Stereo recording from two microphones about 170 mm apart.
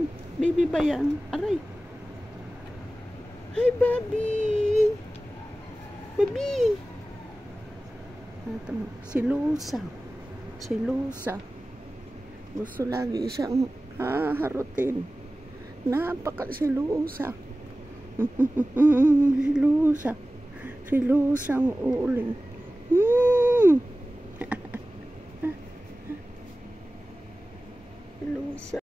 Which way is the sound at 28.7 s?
5° left (ahead or behind).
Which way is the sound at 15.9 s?
15° right (ahead or behind).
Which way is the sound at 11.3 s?
15° right (ahead or behind).